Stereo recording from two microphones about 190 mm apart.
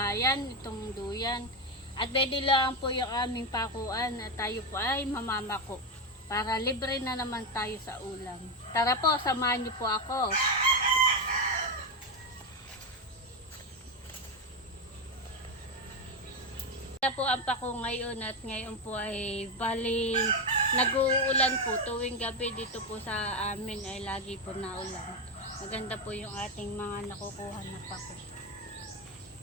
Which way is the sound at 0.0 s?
15° left (ahead or behind).